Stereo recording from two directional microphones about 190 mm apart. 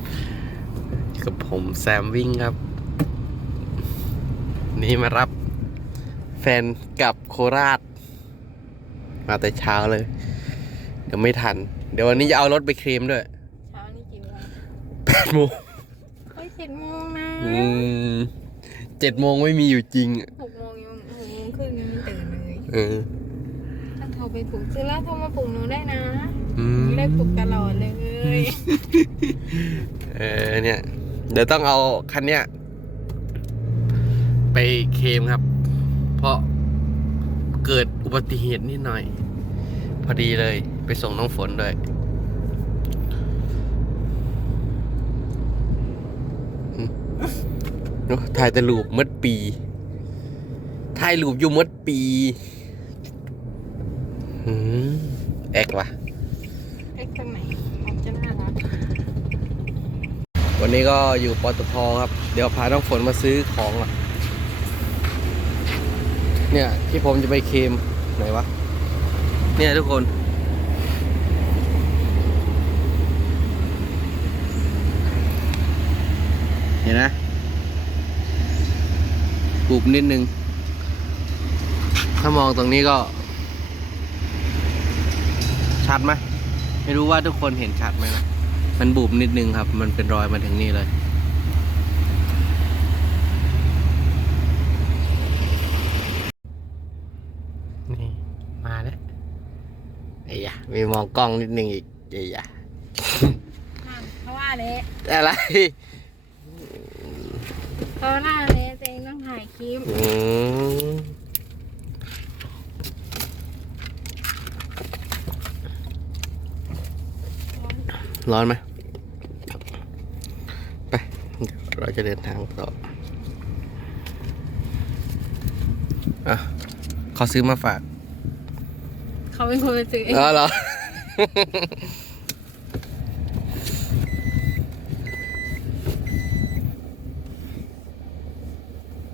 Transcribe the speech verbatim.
กับผมแซมวิ่งครับนี่มารับแฟนกลับโคราชมาแต่เช้าเลยเดี๋ยวไม่ทันเดี๋ยววันนี้จะเอารถไปเคลมด้วยเช้านี่กี่โมงแปดโมงเฮ้ยเจ็ดโมงนะอืมเจ็ดโมงไม่มีอยู่จริงหกโมงยังหกโมงครึ่งยังไม่ตื่นเลยเออถ้าโทรไปปลุกซื้อแล้วโทรมาปลุกหนูได้นะไม่ได้ปลุกตลอดเลยเออเนี่ยเดี๋ยวต้องเอาคันเนี้ยไปเคลมครับเพราะเกิดอุบัติเหตุนิดหน่อยพอดีเลยไปส่งน้องฝนด้วยถ่ายแต่รูปมัดปีถ่ายรูปอยู่มัดปีแอกวะแอกตรงไหนมันจะน่ารักวันนี้ก็อยู่ปตท.ครับเดี๋ยวพาน้องฝนมาซื้อของอ่ะเนี่ยที่ผมจะไปเคลมไหนวะเนี่ยทุกคนเห็นนะปุบนิดนึงถ้ามองตรงนี้ก็ชัดไหมไม่รู้ว่าทุกคนเห็นชัดไหมนะมันบุบนิดนึงครับมันเป็นรอยมาถึงนี่เลยนี่มาแล้วไอ้ยะมีมองกล้องนิดนึงอีกไอ้ยะเพราะว่าเลยอะไรเพราะว่าเลยเองต้องถ่ายคลิปอืมร้อนไหมไปเราจะเดินทางต่ออ่ะเขาซื้อมาฝากเขาเป็นคนไปซื้อเองอ๋อเหรอ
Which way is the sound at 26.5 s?
Centre (ahead or behind).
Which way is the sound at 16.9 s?
Centre (ahead or behind).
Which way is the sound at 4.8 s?
Centre (ahead or behind).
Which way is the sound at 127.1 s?
Centre (ahead or behind).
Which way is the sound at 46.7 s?
20° left (ahead or behind).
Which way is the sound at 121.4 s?
5° right (ahead or behind).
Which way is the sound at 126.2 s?
20° right (ahead or behind).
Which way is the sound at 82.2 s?
10° left (ahead or behind).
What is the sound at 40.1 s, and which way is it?
Speech, centre (ahead or behind).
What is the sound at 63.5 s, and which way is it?
Speech, 20° left (ahead or behind).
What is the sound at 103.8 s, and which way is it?
Boat, 15° left (ahead or behind).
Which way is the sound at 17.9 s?
20° right (ahead or behind).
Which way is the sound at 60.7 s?
10° left (ahead or behind).